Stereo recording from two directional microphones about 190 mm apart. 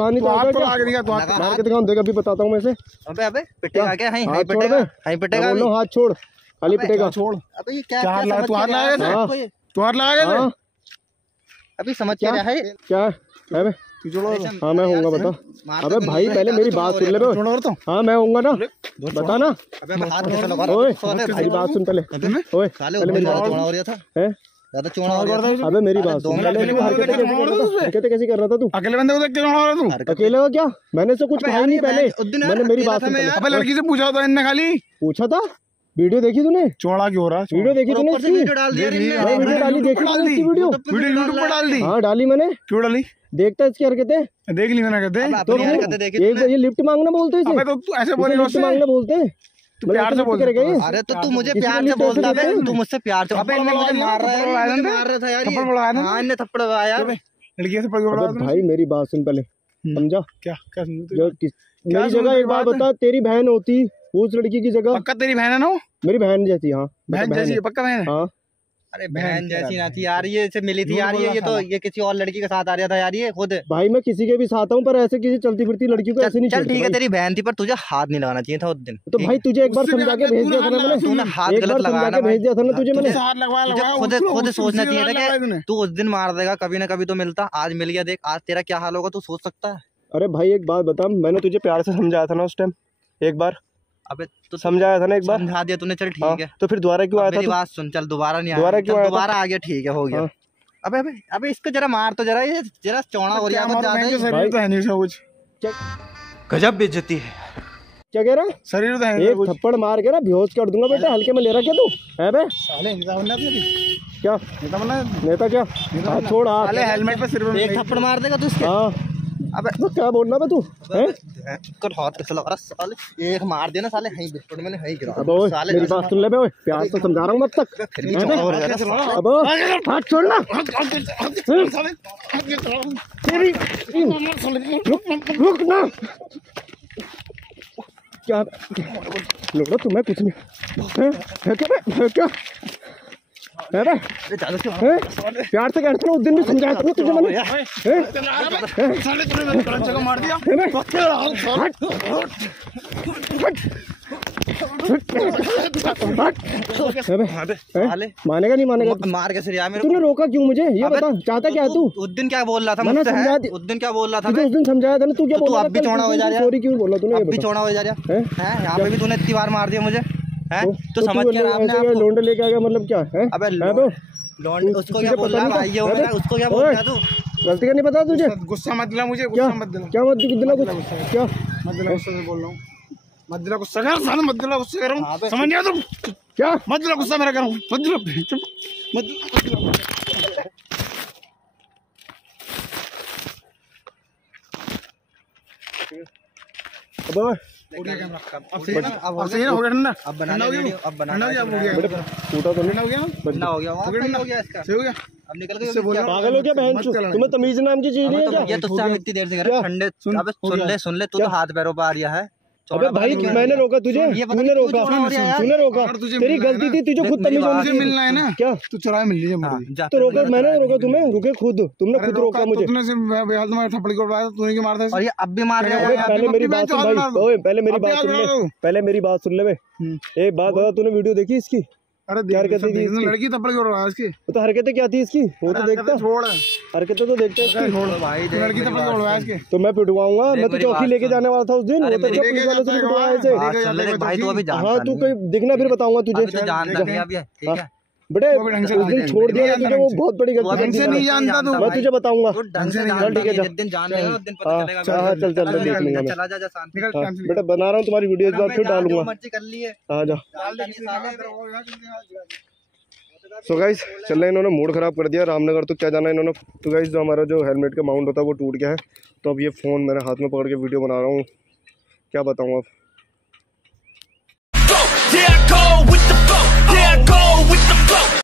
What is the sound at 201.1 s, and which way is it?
Speech, 65° right (ahead or behind).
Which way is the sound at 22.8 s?
50° right (ahead or behind).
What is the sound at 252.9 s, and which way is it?
A man's voice, 20° left (ahead or behind).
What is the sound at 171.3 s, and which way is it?
A man's voice, 30° left (ahead or behind).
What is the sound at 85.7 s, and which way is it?
Speech, 10° right (ahead or behind).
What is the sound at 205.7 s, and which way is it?
Speech, 50° right (ahead or behind).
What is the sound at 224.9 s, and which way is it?
Speech, 10° left (ahead or behind).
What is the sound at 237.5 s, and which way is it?
Speech, 20° right (ahead or behind).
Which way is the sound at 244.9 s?
25° right (ahead or behind).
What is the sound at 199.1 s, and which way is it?
A man's voice, centre (ahead or behind).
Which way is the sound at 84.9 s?
45° left (ahead or behind).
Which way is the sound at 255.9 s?
Centre (ahead or behind).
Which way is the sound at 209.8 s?
5° right (ahead or behind).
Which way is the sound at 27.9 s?
5° left (ahead or behind).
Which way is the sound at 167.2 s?
10° right (ahead or behind).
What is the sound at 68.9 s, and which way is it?
Speech, 60° right (ahead or behind).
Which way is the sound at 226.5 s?
20° right (ahead or behind).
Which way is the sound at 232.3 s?
45° right (ahead or behind).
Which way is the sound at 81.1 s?
Centre (ahead or behind).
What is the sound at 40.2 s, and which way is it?
Speech, 10° left (ahead or behind).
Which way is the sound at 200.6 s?
40° right (ahead or behind).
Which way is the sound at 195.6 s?
45° left (ahead or behind).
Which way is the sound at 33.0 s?
55° right (ahead or behind).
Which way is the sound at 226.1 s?
30° right (ahead or behind).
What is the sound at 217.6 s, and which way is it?
A man's voice, 65° right (ahead or behind).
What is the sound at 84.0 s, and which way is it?
Speech, 5° right (ahead or behind).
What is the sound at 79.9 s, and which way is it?
Speech, 55° left (ahead or behind).